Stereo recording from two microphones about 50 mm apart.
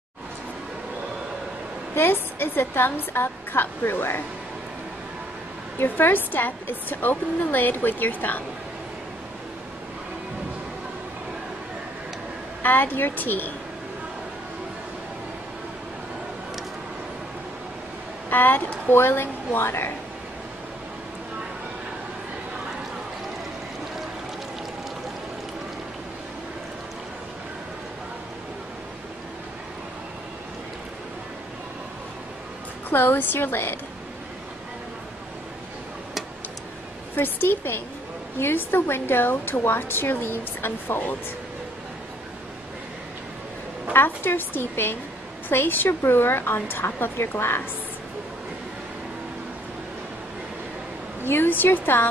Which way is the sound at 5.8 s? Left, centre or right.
Left.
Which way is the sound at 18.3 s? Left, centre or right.
Left.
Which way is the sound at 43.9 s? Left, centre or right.
Left.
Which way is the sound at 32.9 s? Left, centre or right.
Left.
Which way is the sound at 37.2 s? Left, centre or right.
Left.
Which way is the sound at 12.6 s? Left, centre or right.
Left.